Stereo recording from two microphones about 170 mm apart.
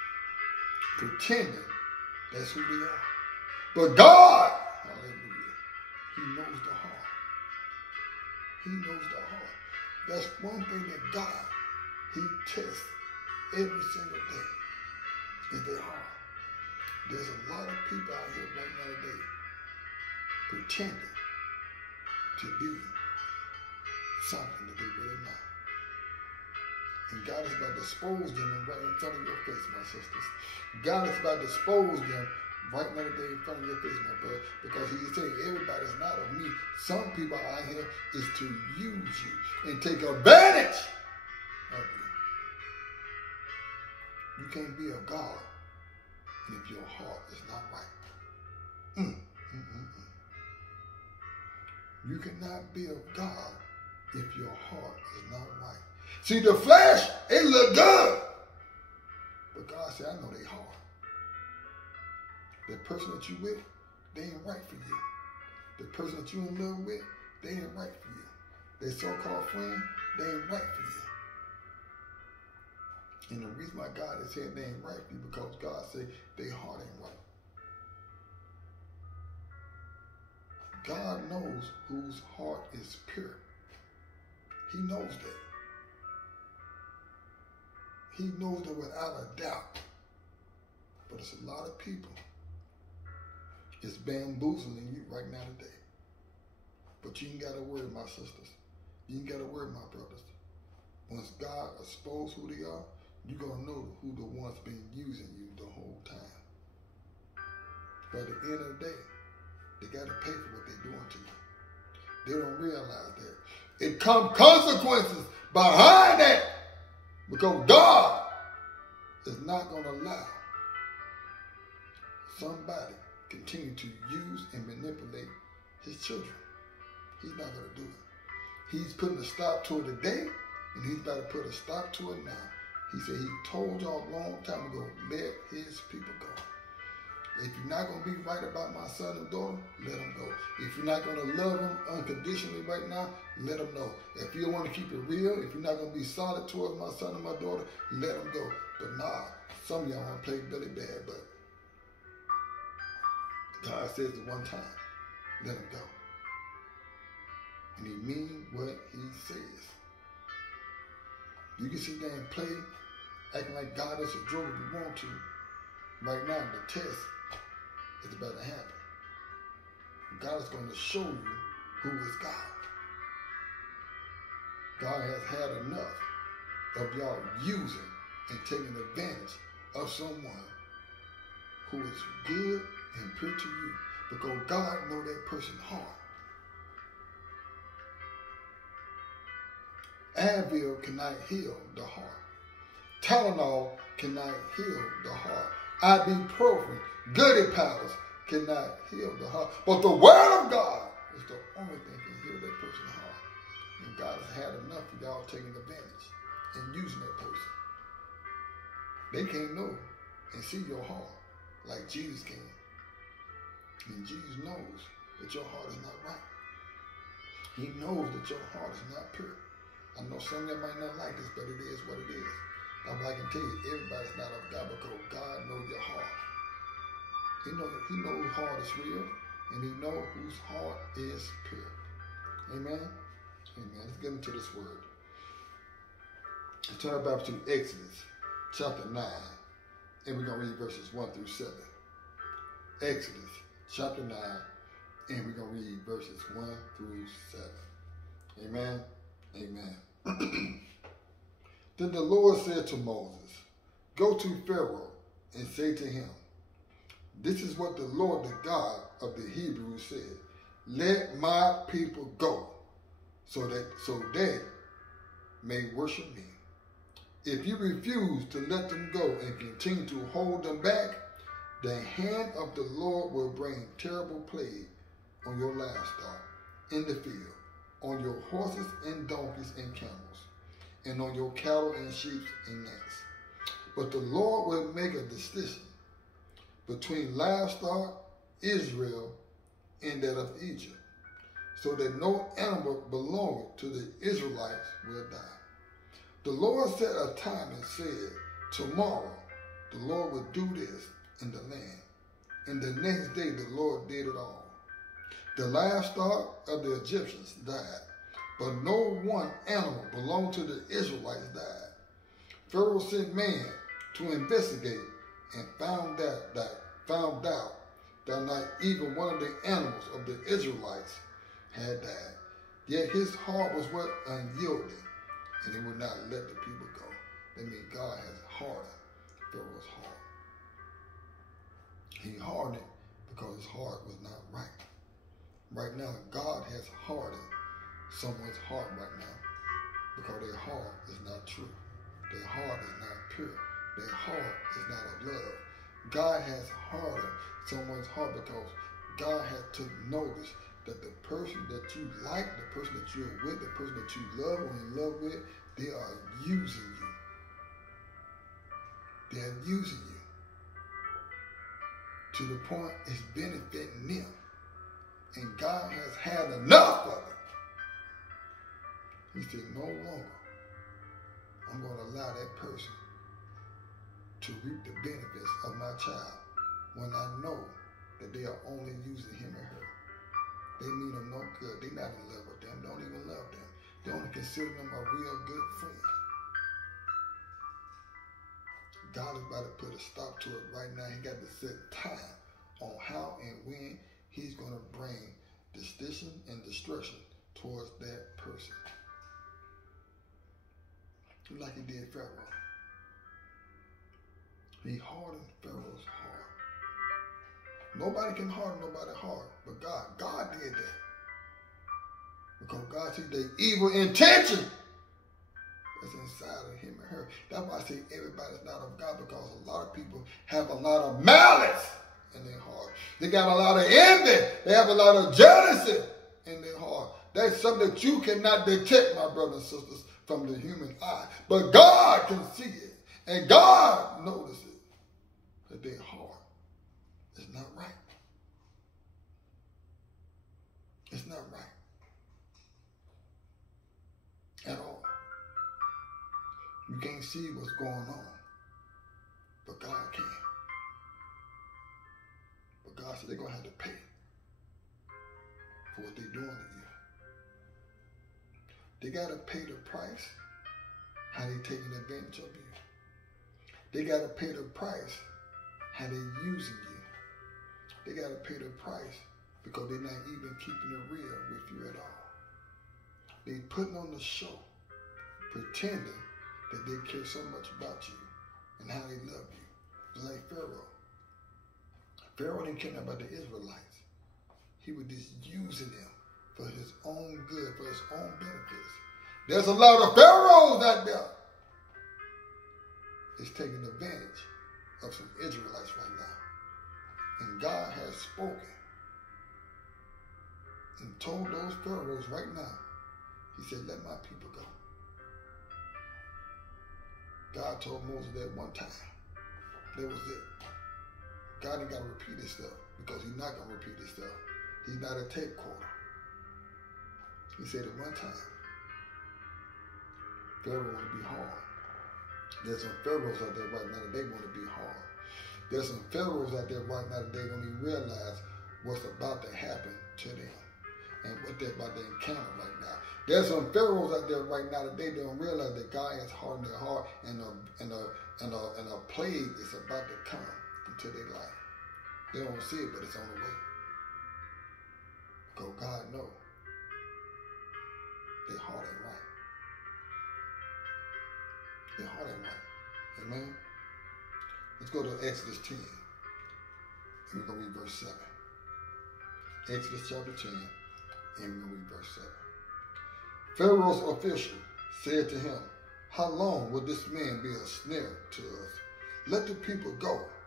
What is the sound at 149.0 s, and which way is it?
Speech, centre (ahead or behind).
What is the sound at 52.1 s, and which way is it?
Speech, centre (ahead or behind).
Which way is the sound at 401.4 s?
Centre (ahead or behind).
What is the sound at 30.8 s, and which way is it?
Speech, centre (ahead or behind).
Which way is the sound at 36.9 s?
Centre (ahead or behind).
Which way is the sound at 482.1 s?
Centre (ahead or behind).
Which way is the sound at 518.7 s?
55° left (ahead or behind).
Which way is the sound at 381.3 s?
Centre (ahead or behind).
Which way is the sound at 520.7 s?
50° left (ahead or behind).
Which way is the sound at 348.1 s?
Centre (ahead or behind).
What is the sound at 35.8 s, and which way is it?
Speech, 25° right (ahead or behind).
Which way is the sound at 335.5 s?
Centre (ahead or behind).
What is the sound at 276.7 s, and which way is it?
Speech, centre (ahead or behind).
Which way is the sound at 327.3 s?
Centre (ahead or behind).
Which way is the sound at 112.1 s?
55° left (ahead or behind).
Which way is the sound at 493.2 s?
Centre (ahead or behind).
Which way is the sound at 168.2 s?
Centre (ahead or behind).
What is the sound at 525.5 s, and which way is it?
Speech, centre (ahead or behind).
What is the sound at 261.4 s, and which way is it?
Speech, centre (ahead or behind).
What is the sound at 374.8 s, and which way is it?
Speech, centre (ahead or behind).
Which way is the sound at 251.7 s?
Centre (ahead or behind).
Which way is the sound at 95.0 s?
Centre (ahead or behind).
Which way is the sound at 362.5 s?
25° right (ahead or behind).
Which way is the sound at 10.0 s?
Centre (ahead or behind).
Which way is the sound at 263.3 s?
Centre (ahead or behind).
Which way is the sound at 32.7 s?
Centre (ahead or behind).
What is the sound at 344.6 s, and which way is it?
Speech, centre (ahead or behind).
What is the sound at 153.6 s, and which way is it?
Speech, centre (ahead or behind).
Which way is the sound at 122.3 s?
Centre (ahead or behind).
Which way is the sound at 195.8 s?
Centre (ahead or behind).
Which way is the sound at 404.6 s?
Centre (ahead or behind).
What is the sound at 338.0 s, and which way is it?
Speech, centre (ahead or behind).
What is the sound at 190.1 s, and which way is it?
Speech, centre (ahead or behind).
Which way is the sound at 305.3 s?
Centre (ahead or behind).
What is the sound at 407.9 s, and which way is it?
Speech, centre (ahead or behind).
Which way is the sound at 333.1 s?
Centre (ahead or behind).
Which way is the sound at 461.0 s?
Centre (ahead or behind).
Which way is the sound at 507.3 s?
Centre (ahead or behind).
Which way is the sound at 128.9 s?
Centre (ahead or behind).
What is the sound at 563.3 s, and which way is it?
Speech, centre (ahead or behind).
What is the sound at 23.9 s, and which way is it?
Music, 50° left (ahead or behind).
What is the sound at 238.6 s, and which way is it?
Speech, 5° left (ahead or behind).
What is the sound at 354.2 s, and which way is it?
Speech, centre (ahead or behind).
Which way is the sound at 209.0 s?
Centre (ahead or behind).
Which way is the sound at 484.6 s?
Centre (ahead or behind).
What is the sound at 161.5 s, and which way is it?
Speech, centre (ahead or behind).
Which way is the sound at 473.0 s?
Centre (ahead or behind).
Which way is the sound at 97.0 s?
Centre (ahead or behind).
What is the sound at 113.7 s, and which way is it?
Speech, centre (ahead or behind).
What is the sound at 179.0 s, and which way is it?
Speech, centre (ahead or behind).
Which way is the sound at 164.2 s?
55° left (ahead or behind).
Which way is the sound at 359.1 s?
Centre (ahead or behind).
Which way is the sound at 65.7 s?
Centre (ahead or behind).